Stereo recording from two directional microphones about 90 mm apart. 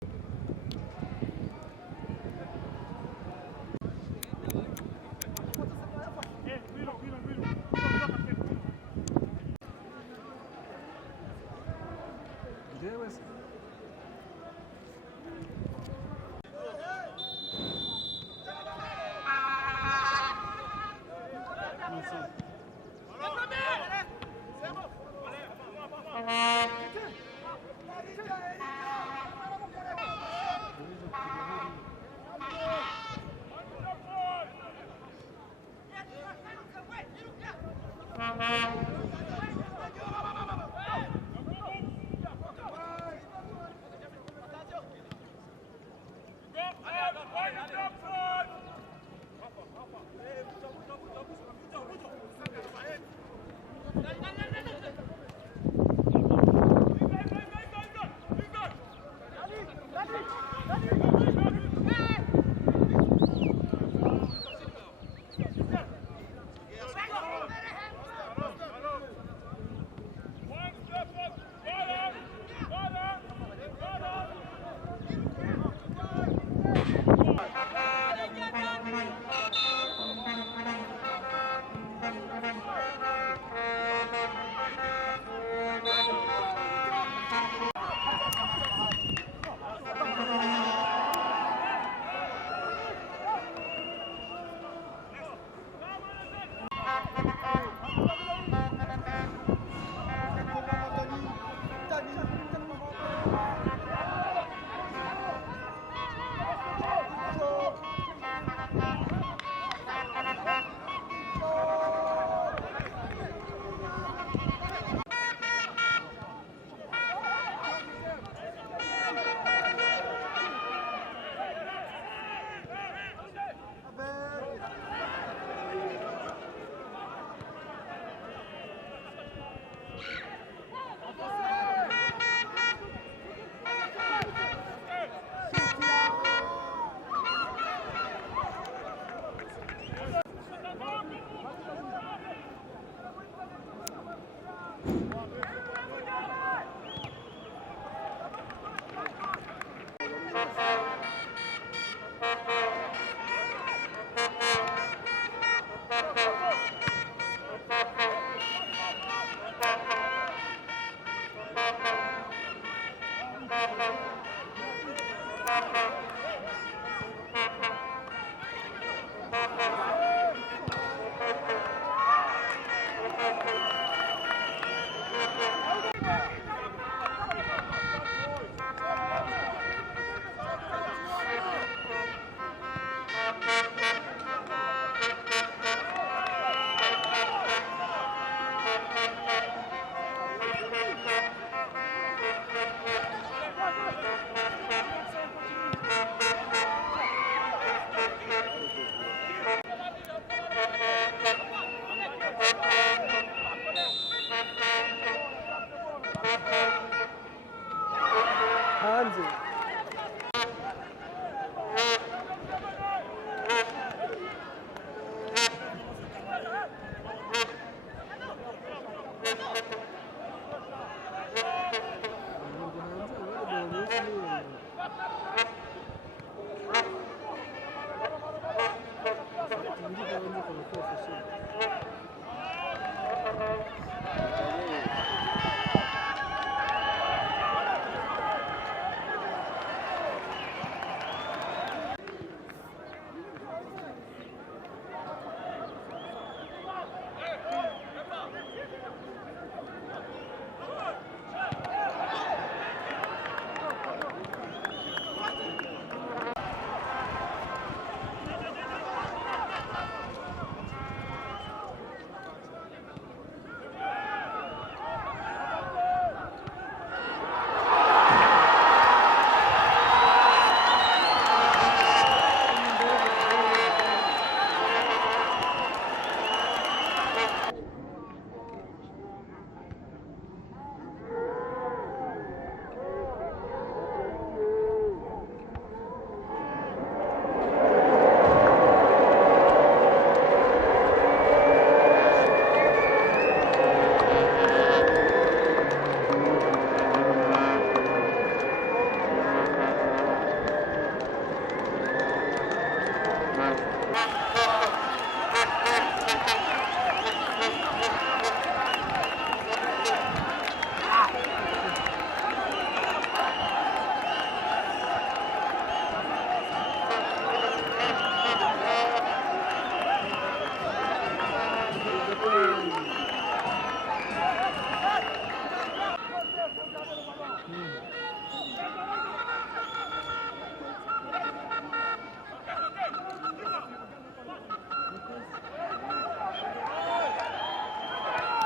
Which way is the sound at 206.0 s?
25° left (ahead or behind).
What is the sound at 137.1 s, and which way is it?
Honk, 25° left (ahead or behind).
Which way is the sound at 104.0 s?
40° right (ahead or behind).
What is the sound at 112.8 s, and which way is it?
Neigh, 20° right (ahead or behind).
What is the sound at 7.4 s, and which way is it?
Vehicle, centre (ahead or behind).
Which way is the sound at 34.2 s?
30° left (ahead or behind).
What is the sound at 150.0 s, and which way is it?
Vehicle, 20° left (ahead or behind).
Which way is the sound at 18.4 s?
5° right (ahead or behind).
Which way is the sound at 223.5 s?
20° left (ahead or behind).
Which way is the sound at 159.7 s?
15° left (ahead or behind).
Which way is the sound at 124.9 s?
25° left (ahead or behind).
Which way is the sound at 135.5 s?
30° left (ahead or behind).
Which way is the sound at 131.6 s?
40° left (ahead or behind).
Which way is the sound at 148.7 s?
25° right (ahead or behind).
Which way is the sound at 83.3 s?
35° left (ahead or behind).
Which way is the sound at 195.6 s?
25° left (ahead or behind).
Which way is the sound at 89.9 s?
20° left (ahead or behind).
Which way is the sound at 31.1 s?
10° right (ahead or behind).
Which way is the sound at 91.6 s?
25° left (ahead or behind).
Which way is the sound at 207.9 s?
20° left (ahead or behind).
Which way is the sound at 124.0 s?
30° right (ahead or behind).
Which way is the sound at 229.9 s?
15° left (ahead or behind).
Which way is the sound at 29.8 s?
5° right (ahead or behind).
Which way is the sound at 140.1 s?
35° left (ahead or behind).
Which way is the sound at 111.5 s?
30° right (ahead or behind).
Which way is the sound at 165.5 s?
20° left (ahead or behind).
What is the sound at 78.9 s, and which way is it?
Buzzer, 25° left (ahead or behind).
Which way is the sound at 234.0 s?
10° left (ahead or behind).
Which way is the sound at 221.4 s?
20° left (ahead or behind).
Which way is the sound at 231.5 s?
25° left (ahead or behind).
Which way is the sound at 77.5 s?
25° left (ahead or behind).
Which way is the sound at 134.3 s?
30° left (ahead or behind).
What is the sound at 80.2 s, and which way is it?
Vehicle, 25° left (ahead or behind).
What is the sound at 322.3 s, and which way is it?
Run, 20° right (ahead or behind).